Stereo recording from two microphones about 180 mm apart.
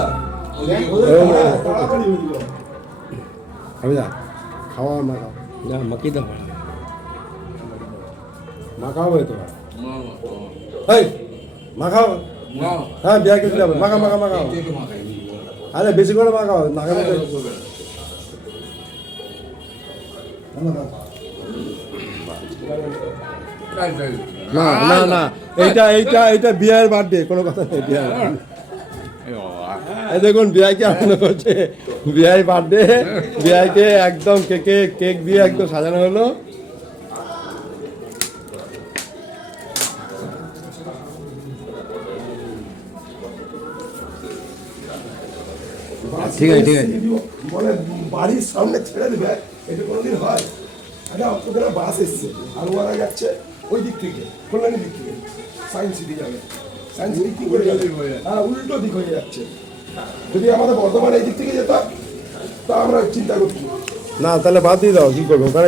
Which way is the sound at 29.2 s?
35° right (ahead or behind).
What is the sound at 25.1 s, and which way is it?
A man's voice, centre (ahead or behind).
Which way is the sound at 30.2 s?
5° left (ahead or behind).